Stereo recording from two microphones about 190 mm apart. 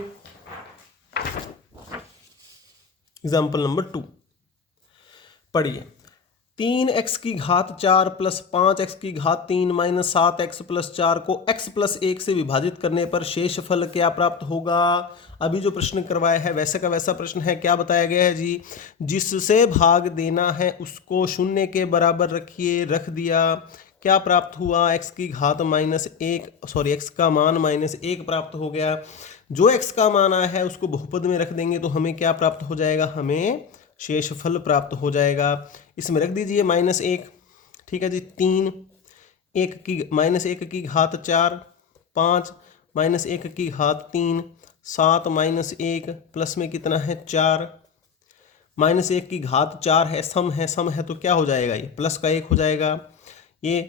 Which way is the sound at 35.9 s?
40° left (ahead or behind).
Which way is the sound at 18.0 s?
45° left (ahead or behind).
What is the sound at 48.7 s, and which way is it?
Speech, 40° left (ahead or behind).